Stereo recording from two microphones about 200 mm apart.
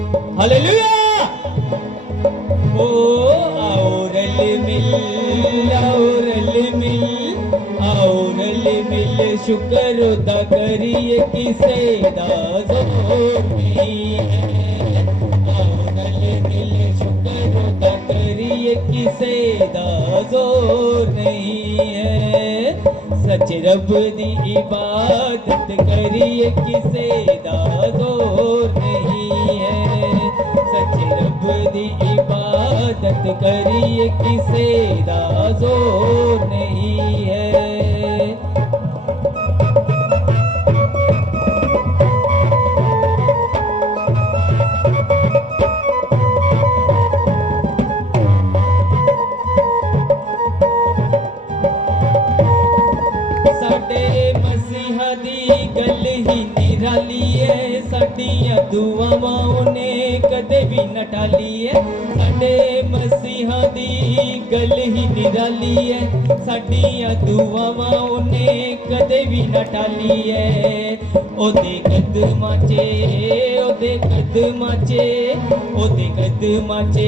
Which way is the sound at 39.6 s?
40° right (ahead or behind).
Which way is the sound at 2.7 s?
40° right (ahead or behind).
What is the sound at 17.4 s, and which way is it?
Music, 40° right (ahead or behind).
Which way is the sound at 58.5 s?
40° right (ahead or behind).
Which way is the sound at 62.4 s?
40° right (ahead or behind).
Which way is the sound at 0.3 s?
40° right (ahead or behind).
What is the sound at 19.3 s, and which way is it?
Music, 40° right (ahead or behind).